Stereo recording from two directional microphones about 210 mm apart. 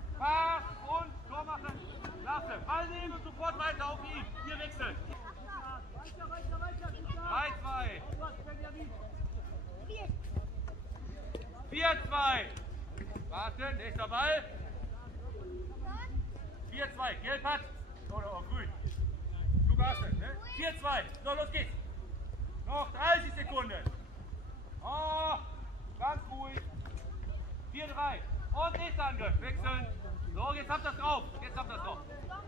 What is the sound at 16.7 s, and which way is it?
A man's voice, 10° right (ahead or behind).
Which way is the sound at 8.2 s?
10° left (ahead or behind).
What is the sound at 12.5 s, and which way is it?
Music, 40° left (ahead or behind).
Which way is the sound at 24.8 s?
10° right (ahead or behind).